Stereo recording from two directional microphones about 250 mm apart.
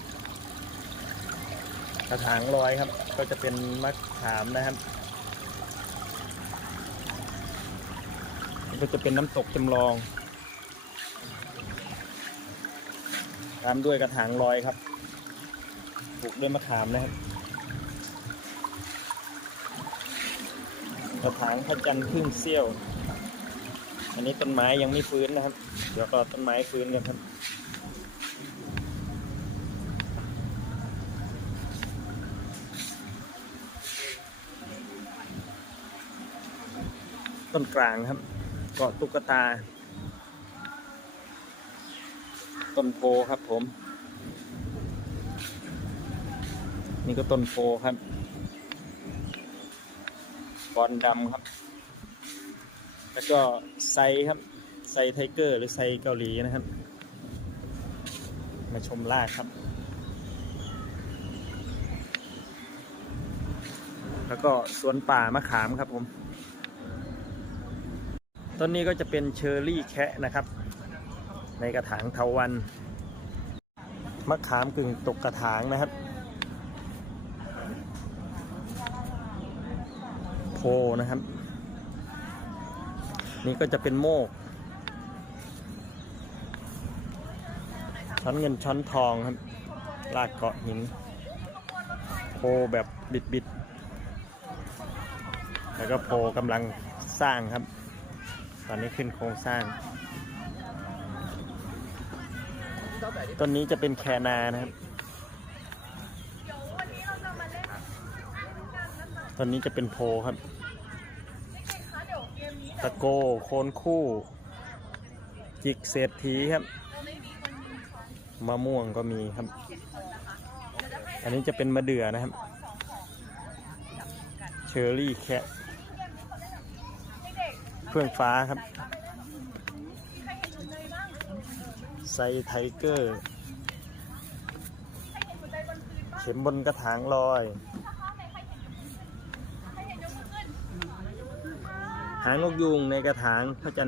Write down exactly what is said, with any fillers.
กระถางลอยครับก็จะเป็นมะขามนะครับก็จะเป็นน้ำตกจำลองตามด้วยกระถางลอยครับปลูกด้วยมะขามนะครับกระถางพระจันทร์ครึ่งเสี้ยวอันนี้ต้นไม้ยังไม่ฟื้นนะครับเดี๋ยวก็ต้นไม้ฟื้นกันครับต้นกลางครับเกาะตุ๊กตาต้นโพครับผมนี่ก็ต้นโพครับบอลดำครับแล้วก็ไซครับไซไทเกอร์หรือไซเกาหลีนะครับมาชมรากครับแล้วก็สวนป่ามะขามครับผมต้นนี้ก็จะเป็นเชอร์รี่แคะนะครับในกระถางเถาวัลย์มะขามกึ่งตกกระถางนะครับโพนะครับนี่ก็จะเป็นโมกช้อนเงินช้อนทองครับรากเกาะหินโพแบบบิดๆแล้วก็โพกำลังสร้างครับตอนนี้ขึ้นโครงสร้างต้นนี้จะเป็นแคนานะครับต้นนี้จะเป็นโพครับตะโกโคนคู่จิกเศรษฐีครับมะม่วงก็มีครับอันนี้จะเป็นมะเดื่อนะครับเชอร์รี่แคะเฟื่องฟ้าครับไซไทเกอร์เข็มบนกระถางลอยหางนกยูงในกระถางพระจันทร์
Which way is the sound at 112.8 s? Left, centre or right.
Centre.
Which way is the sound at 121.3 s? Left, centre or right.
Centre.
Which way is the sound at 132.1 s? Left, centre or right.
Centre.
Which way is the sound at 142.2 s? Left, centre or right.
Centre.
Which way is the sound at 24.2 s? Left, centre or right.
Left.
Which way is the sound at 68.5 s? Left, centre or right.
Centre.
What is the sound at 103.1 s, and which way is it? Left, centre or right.
Speech, centre.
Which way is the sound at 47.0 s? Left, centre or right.
Centre.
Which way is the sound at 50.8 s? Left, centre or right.
Centre.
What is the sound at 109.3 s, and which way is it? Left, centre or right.
Speech, centre.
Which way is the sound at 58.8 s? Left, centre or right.
Centre.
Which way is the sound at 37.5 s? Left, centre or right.
Centre.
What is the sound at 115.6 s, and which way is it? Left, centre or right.
Speech, centre.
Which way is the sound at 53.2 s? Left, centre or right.
Left.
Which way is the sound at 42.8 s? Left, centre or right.
Centre.